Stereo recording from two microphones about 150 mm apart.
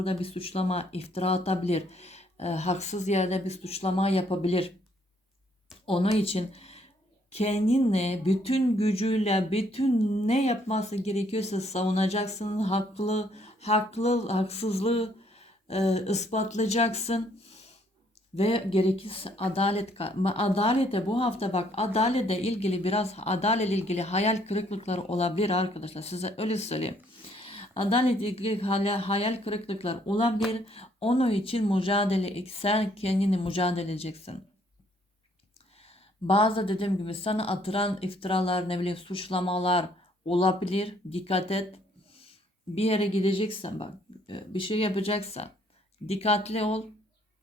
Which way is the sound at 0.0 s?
40° left (ahead or behind).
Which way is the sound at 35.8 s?
40° left (ahead or behind).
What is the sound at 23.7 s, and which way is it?
Speech, 45° left (ahead or behind).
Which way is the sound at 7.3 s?
45° left (ahead or behind).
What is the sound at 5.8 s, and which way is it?
Speech, 40° left (ahead or behind).